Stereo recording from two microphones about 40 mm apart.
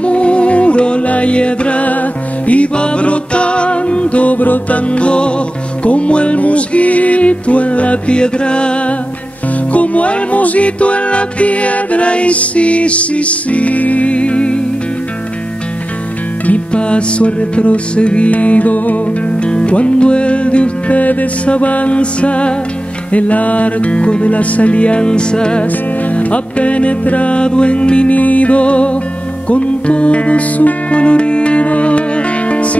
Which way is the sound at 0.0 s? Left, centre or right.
Left.